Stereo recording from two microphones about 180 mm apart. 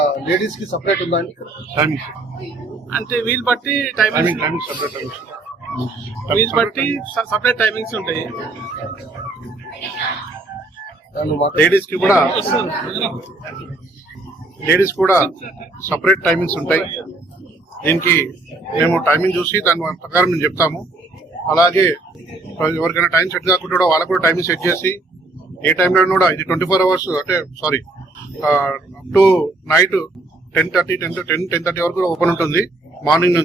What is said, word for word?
Ladies కి separate ఉందండి timing అంటే వీల్ బట్టి timing timing separate timings wheel బట్టి సపరేట్ టైమింగ్స్ ఉంటాయి. లేడీస్ కి కూడా లేడీస్ కూడా సపరేట్ టైమింగ్స్ ఉంటాయి. దీనికి మేము టైమింగ్ చూసి దాని ప్రకారం మేము చెప్తాము. అలాగే ఎవరికైనా టైం సెట్ కాకుండా కూడా వాళ్ళకు కూడా టైమింగ్ సెట్ చేసి ఏ టైంలో కూడా ఇది ట్వంటీ ఫోర్ అవర్స్ అంటే sorry up to night ten thirty ten ten ten thirty వరకు ఓపెన్ ఉంటుంది మార్నింగ్ నుంచి.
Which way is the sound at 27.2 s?
15° left (ahead or behind).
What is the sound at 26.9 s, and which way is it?
Speech, 5° right (ahead or behind).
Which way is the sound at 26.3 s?
15° left (ahead or behind).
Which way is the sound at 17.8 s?
15° left (ahead or behind).